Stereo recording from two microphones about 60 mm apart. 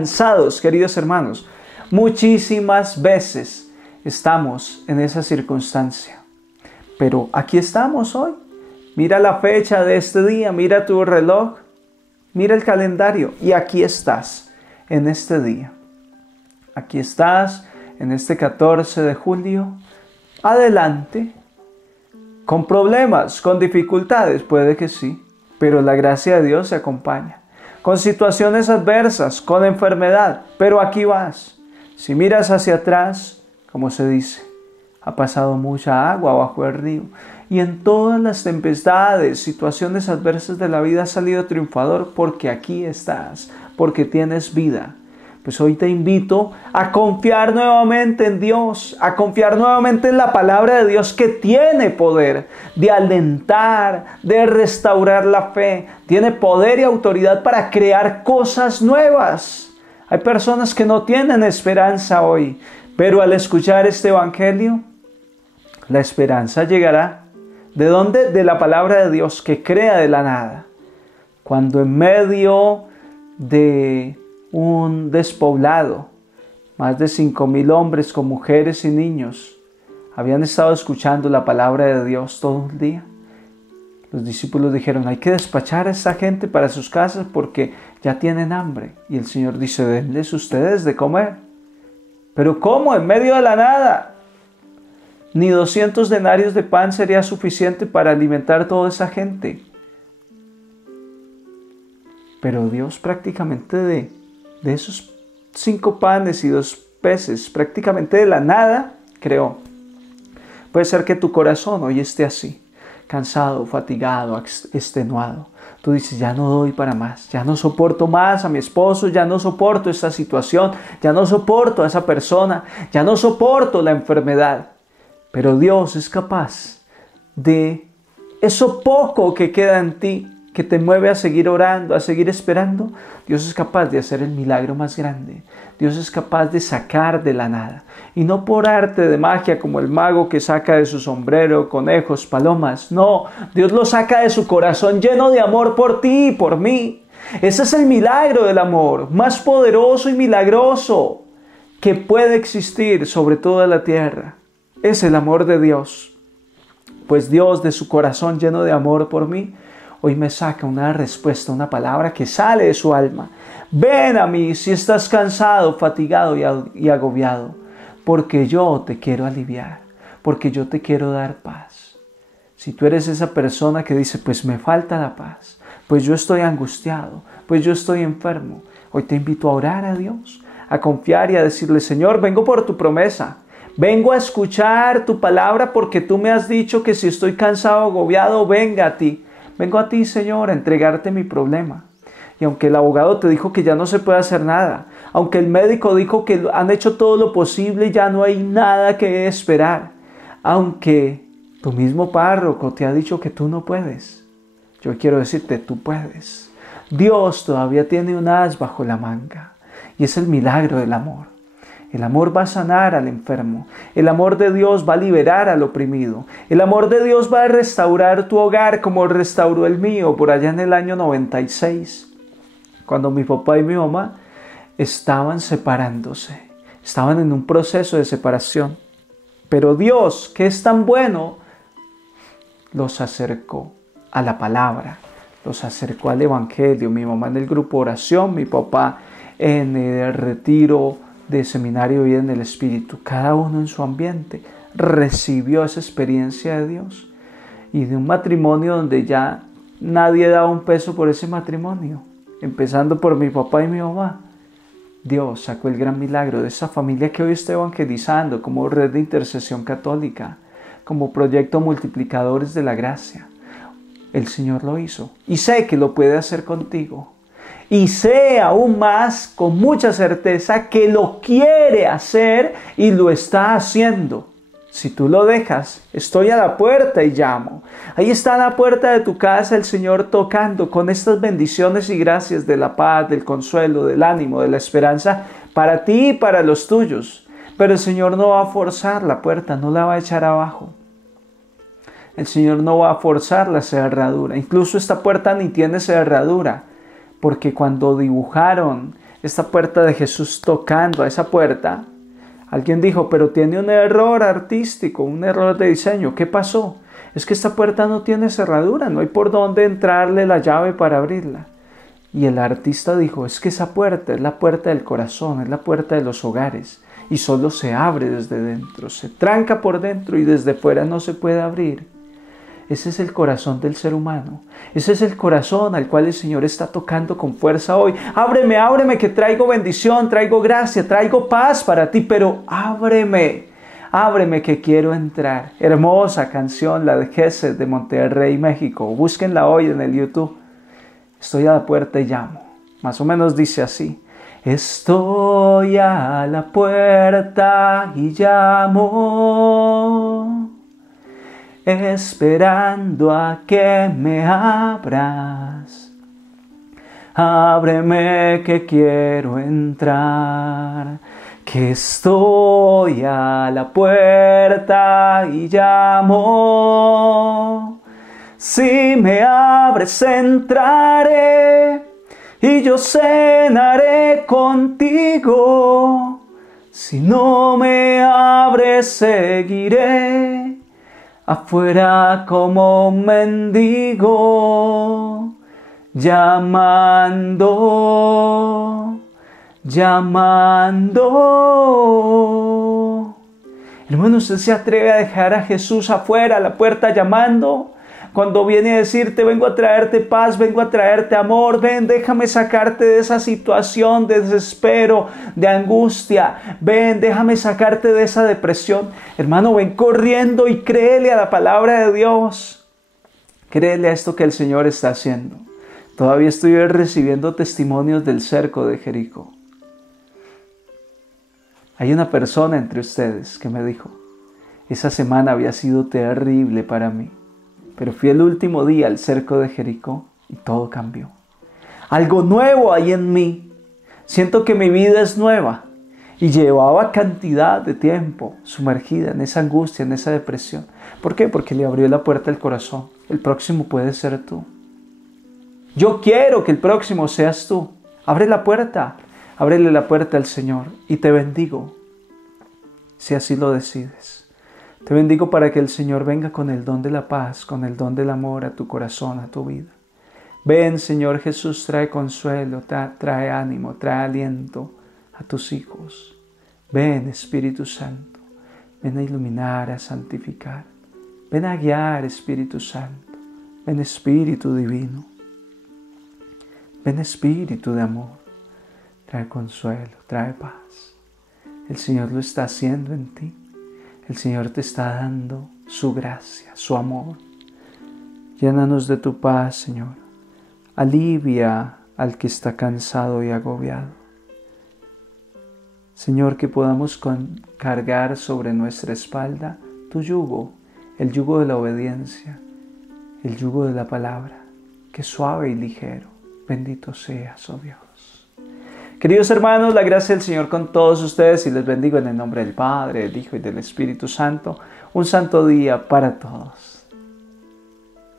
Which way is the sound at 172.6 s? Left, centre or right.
Left.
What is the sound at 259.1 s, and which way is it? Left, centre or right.
Speech, left.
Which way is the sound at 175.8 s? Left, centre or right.
Left.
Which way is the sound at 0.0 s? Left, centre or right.
Left.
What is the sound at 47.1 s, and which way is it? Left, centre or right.
Speech, left.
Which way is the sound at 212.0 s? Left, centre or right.
Left.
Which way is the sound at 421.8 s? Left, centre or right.
Left.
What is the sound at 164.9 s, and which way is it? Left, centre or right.
Speech, left.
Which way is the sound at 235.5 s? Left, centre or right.
Left.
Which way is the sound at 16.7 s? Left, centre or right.
Left.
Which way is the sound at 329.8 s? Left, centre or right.
Left.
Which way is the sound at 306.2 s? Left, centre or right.
Left.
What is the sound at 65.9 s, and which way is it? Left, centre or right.
Speech, left.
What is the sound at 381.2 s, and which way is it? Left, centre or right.
Mantra, left.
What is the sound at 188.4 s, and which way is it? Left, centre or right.
Speech, left.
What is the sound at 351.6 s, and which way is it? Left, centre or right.
Speech, left.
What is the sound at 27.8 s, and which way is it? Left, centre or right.
Speech, left.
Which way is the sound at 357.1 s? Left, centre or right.
Left.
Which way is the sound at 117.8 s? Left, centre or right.
Left.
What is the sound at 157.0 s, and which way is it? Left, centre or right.
Speech, left.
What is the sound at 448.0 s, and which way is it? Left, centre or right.
Speech, left.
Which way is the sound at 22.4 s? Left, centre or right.
Left.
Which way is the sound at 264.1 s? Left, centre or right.
Left.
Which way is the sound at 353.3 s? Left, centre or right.
Left.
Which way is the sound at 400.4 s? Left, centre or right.
Left.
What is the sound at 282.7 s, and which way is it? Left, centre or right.
Speech, left.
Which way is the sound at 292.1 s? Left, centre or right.
Left.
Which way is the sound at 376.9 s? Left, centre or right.
Left.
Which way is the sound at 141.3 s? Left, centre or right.
Left.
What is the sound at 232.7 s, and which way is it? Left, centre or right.
Speech, left.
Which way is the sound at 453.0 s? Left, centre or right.
Left.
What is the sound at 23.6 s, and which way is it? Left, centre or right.
Speech, left.